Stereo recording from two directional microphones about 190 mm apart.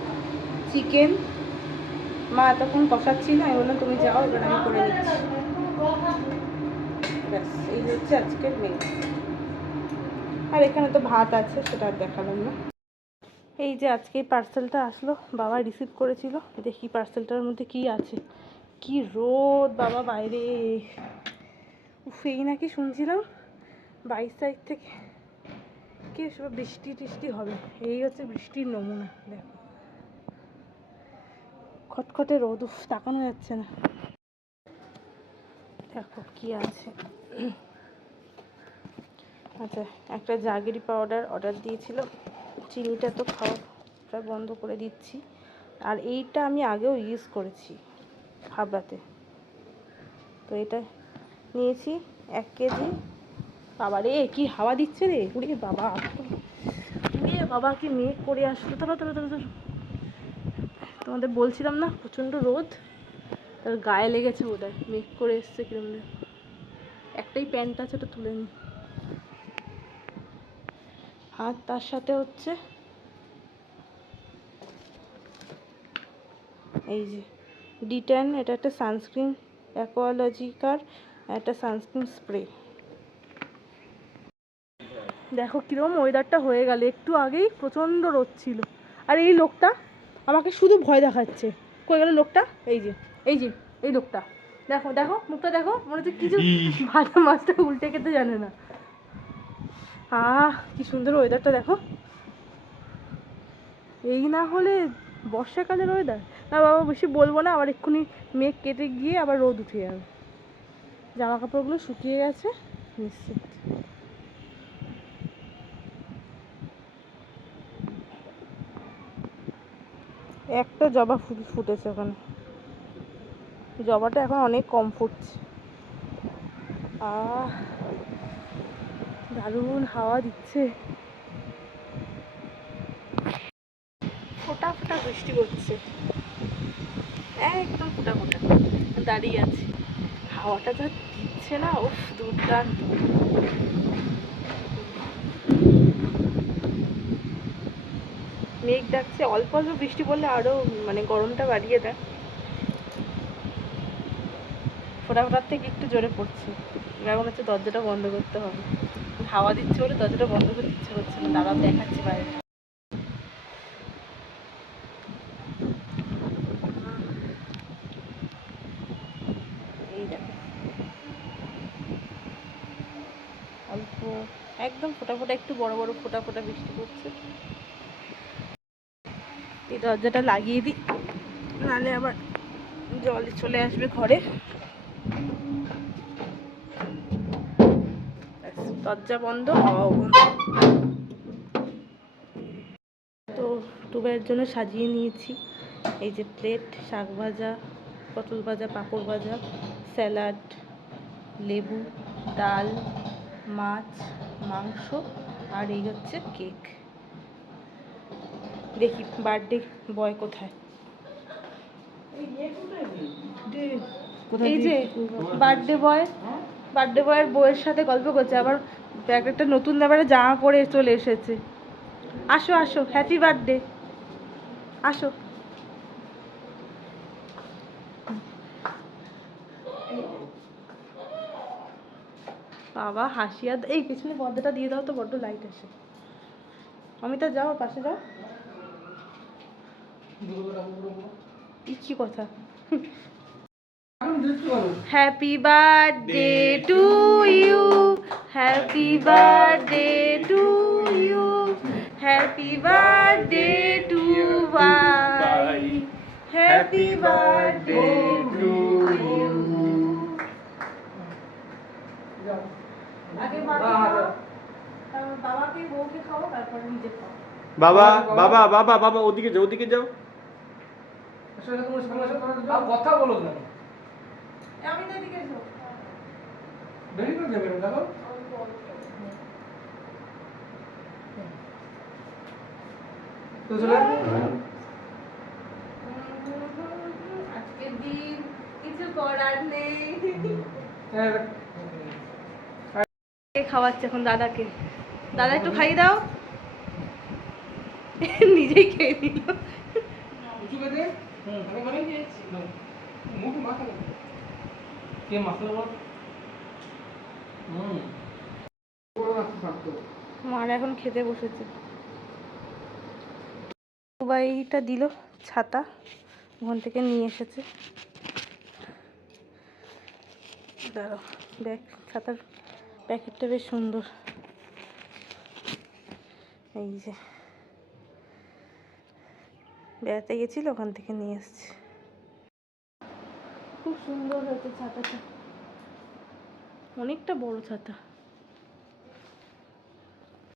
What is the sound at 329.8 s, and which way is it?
Speech, centre (ahead or behind).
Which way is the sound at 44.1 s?
Centre (ahead or behind).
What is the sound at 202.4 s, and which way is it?
Speech, 5° right (ahead or behind).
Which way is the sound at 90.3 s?
25° left (ahead or behind).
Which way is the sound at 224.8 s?
15° left (ahead or behind).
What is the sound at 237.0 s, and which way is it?
Music, 5° left (ahead or behind).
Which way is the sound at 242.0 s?
5° left (ahead or behind).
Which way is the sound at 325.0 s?
30° left (ahead or behind).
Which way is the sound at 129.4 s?
15° left (ahead or behind).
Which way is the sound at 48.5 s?
Centre (ahead or behind).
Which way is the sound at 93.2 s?
20° left (ahead or behind).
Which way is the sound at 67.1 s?
20° left (ahead or behind).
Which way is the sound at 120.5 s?
15° left (ahead or behind).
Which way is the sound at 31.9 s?
15° left (ahead or behind).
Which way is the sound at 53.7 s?
Centre (ahead or behind).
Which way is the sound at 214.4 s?
45° left (ahead or behind).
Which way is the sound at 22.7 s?
15° left (ahead or behind).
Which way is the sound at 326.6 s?
Centre (ahead or behind).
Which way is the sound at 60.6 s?
Centre (ahead or behind).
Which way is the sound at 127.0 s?
10° left (ahead or behind).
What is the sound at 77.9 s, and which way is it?
Speech, centre (ahead or behind).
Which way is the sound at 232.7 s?
5° left (ahead or behind).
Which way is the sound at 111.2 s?
20° left (ahead or behind).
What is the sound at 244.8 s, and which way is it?
Music, 5° left (ahead or behind).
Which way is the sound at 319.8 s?
40° left (ahead or behind).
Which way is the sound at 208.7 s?
Centre (ahead or behind).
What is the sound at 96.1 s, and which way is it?
Speech, 25° left (ahead or behind).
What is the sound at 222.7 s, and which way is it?
A woman's voice, 5° left (ahead or behind).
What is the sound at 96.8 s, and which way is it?
Speech, 10° left (ahead or behind).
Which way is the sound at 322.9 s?
Centre (ahead or behind).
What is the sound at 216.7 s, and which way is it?
A woman's voice, 5° left (ahead or behind).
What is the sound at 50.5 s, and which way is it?
A woman's voice, 10° left (ahead or behind).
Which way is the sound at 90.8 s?
35° left (ahead or behind).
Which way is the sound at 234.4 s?
5° left (ahead or behind).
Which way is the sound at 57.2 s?
15° left (ahead or behind).